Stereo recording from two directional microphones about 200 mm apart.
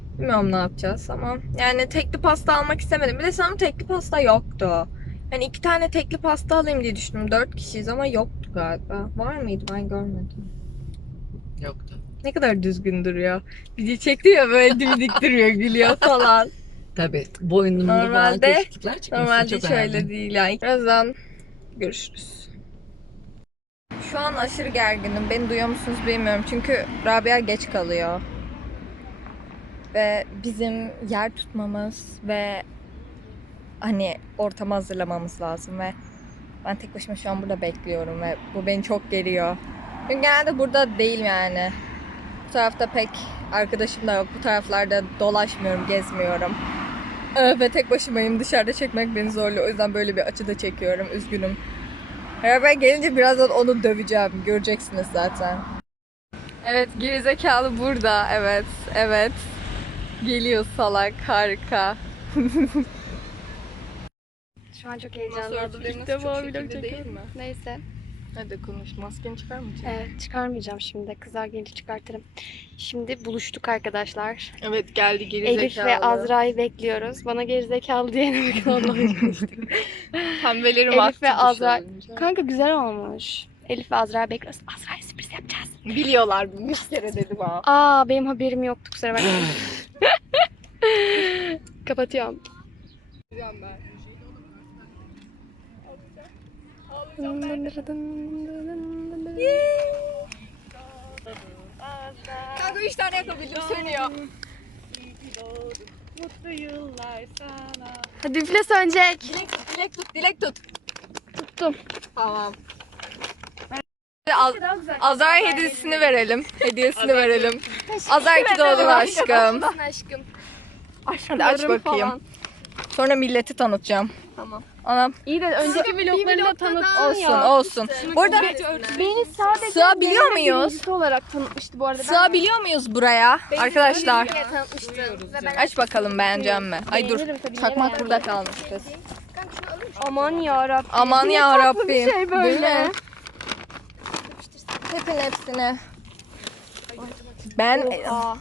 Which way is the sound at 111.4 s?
Centre (ahead or behind).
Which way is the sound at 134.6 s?
50° left (ahead or behind).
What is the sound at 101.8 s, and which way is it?
Music, 5° left (ahead or behind).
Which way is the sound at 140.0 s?
5° right (ahead or behind).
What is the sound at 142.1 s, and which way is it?
Speech, centre (ahead or behind).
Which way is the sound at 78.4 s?
20° left (ahead or behind).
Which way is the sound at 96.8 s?
45° left (ahead or behind).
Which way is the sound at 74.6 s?
25° right (ahead or behind).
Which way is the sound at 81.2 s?
Centre (ahead or behind).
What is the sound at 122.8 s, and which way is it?
A woman's voice, 10° left (ahead or behind).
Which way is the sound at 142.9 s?
20° left (ahead or behind).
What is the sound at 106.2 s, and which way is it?
Speech, 40° right (ahead or behind).